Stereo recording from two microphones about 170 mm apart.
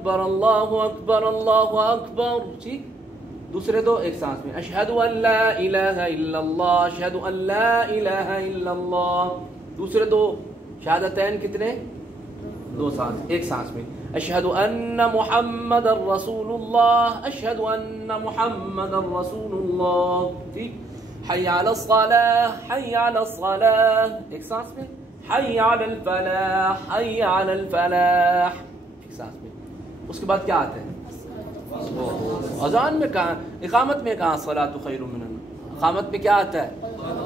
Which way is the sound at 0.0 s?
10° right (ahead or behind).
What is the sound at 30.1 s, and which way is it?
A man's voice, 5° right (ahead or behind).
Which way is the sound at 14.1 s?
10° right (ahead or behind).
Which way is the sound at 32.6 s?
5° right (ahead or behind).